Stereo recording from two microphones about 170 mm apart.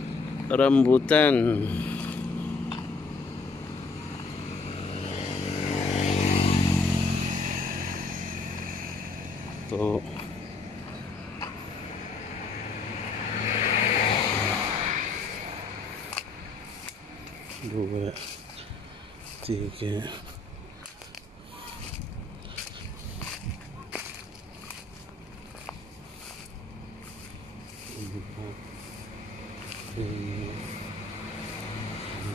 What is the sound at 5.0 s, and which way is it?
Vehicle, 40° left (ahead or behind).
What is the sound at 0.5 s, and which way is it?
Speech, 10° left (ahead or behind).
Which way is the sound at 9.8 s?
10° left (ahead or behind).